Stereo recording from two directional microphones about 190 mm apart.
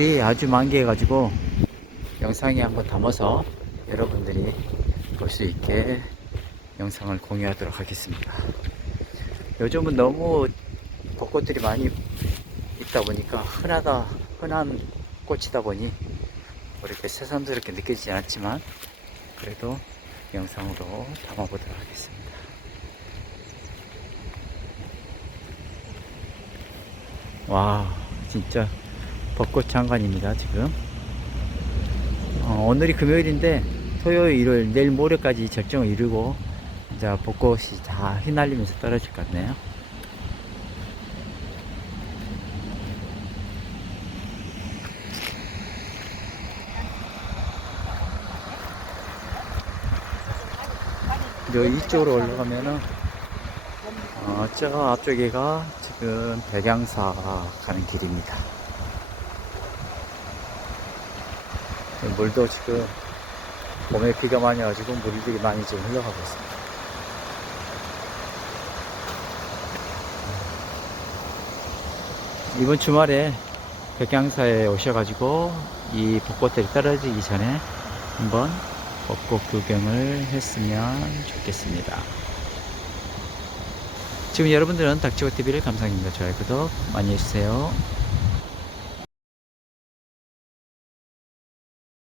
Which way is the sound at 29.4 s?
10° right (ahead or behind).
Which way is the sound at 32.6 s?
10° right (ahead or behind).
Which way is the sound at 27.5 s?
10° right (ahead or behind).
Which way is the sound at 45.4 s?
55° right (ahead or behind).